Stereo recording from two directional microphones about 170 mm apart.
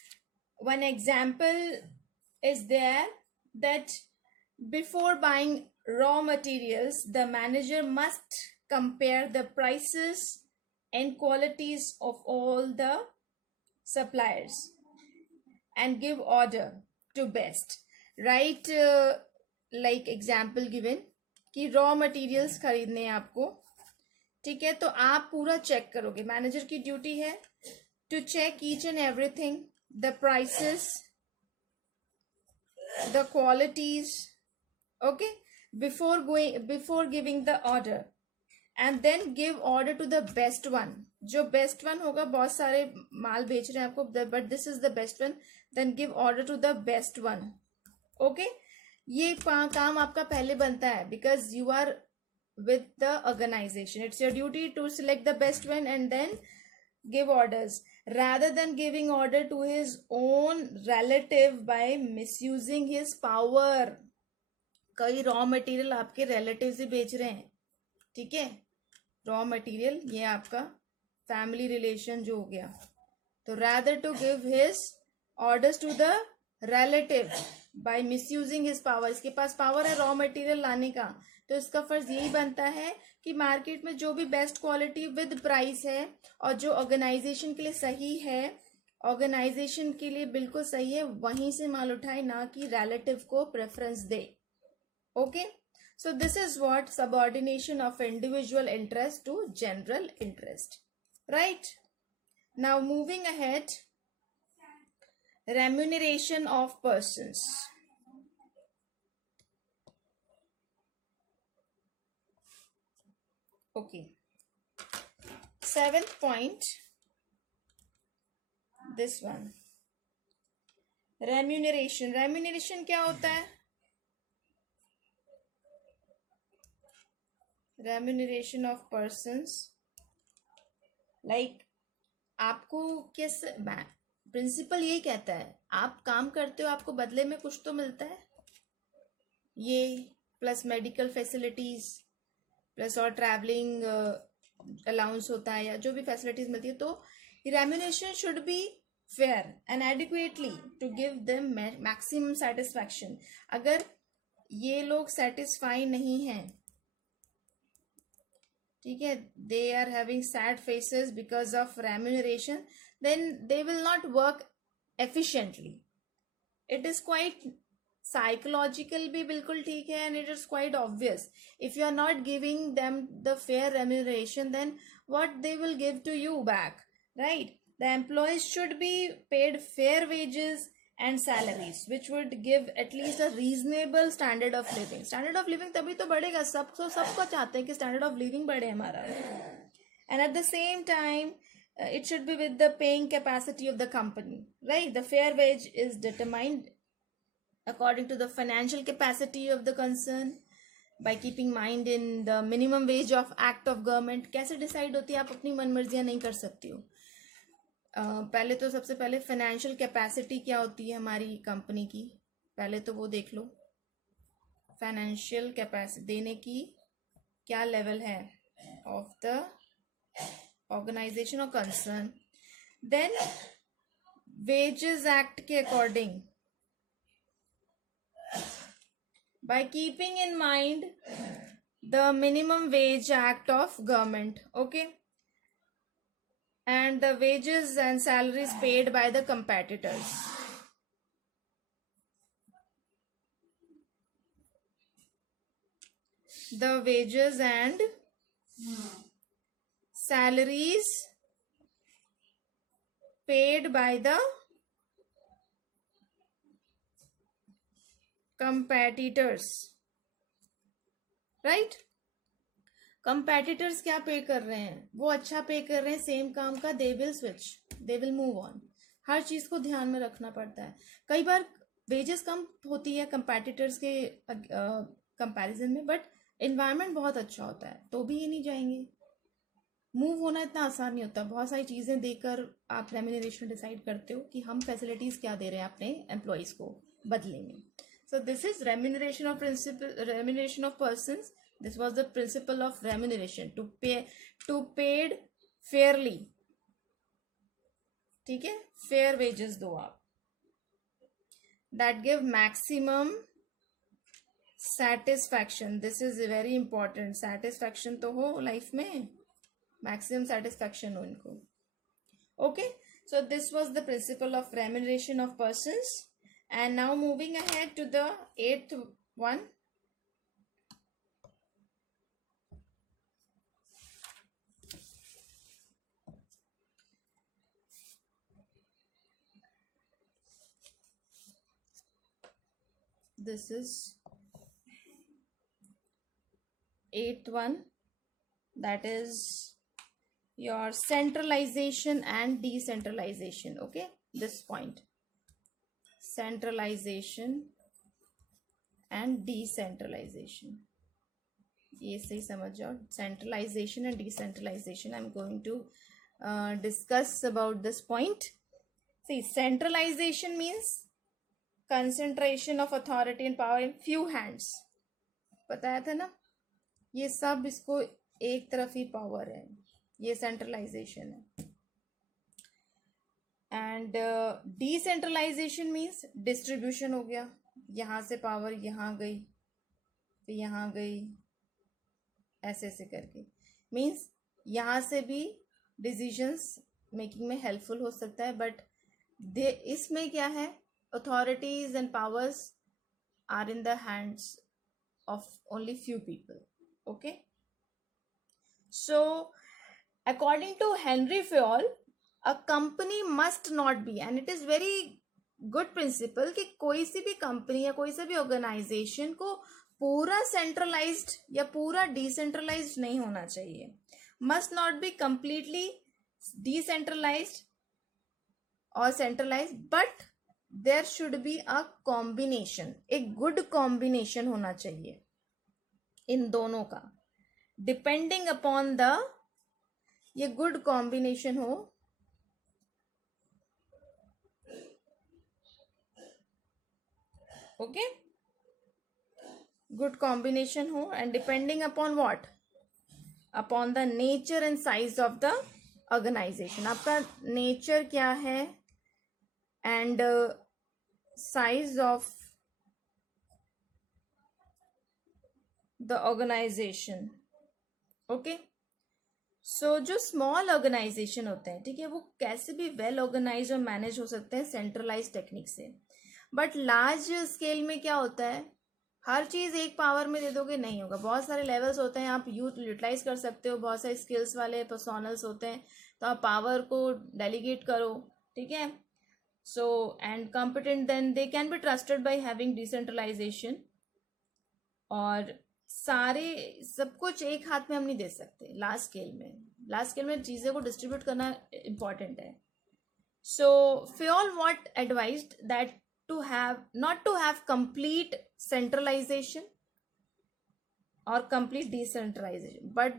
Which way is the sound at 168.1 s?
35° right (ahead or behind).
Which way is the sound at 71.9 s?
35° right (ahead or behind).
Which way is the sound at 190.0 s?
40° right (ahead or behind).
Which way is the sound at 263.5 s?
35° right (ahead or behind).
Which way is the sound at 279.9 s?
30° right (ahead or behind).